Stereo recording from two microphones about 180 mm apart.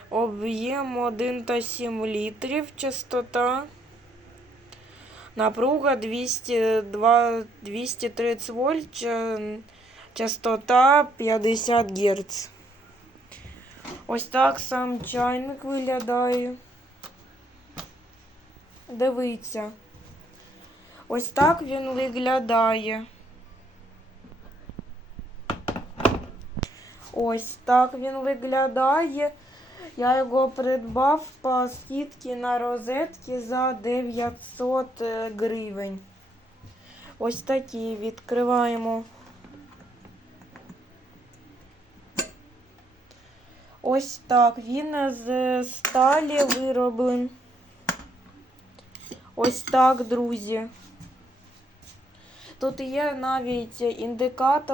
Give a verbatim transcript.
Об'єм один та сім літрів, частота, напруга двісті два, двісті тридцять вольт, частота п'ятдесят герц. Ось так сам чайник виглядає. Дивіться. Ось так він виглядає. Ось так він виглядає. Я його придбав по скидці на розетки за дев'ятсот гривень. Ось такі. Відкриваємо. Ось так. Він з сталі вироблений. Ось так, друзі. Тут є навіть індикатор.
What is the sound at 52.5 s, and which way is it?
A woman's voice, centre (ahead or behind).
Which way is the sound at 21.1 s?
15° left (ahead or behind).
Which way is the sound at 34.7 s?
20° left (ahead or behind).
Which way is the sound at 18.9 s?
15° left (ahead or behind).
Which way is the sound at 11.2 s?
20° left (ahead or behind).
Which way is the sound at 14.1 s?
10° left (ahead or behind).